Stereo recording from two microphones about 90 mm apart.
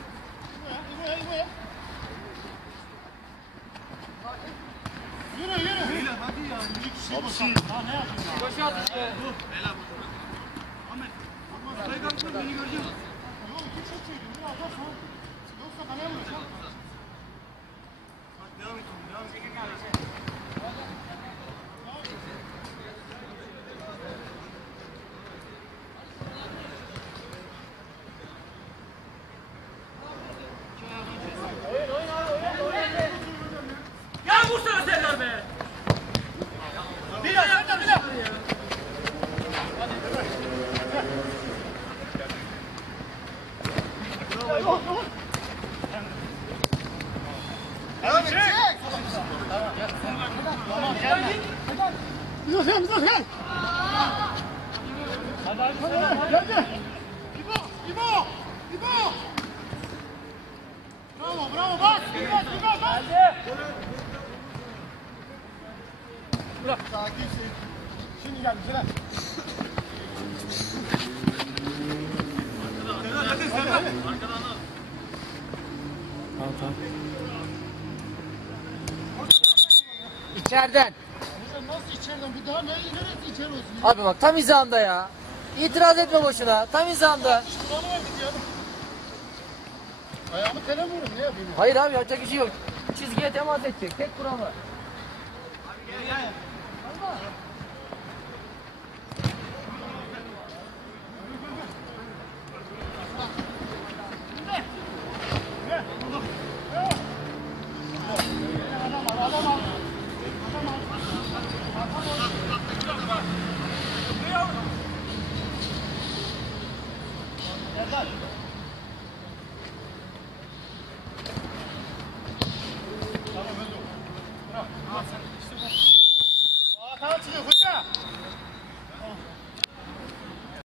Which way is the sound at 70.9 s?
5° right (ahead or behind).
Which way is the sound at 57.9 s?
25° right (ahead or behind).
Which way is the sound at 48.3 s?
25° left (ahead or behind).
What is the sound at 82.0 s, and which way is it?
Speech, 50° left (ahead or behind).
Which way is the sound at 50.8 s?
Centre (ahead or behind).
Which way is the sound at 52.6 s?
35° left (ahead or behind).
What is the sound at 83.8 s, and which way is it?
Speech, 35° right (ahead or behind).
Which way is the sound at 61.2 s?
30° right (ahead or behind).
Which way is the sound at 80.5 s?
40° right (ahead or behind).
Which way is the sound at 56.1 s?
45° left (ahead or behind).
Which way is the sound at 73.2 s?
20° right (ahead or behind).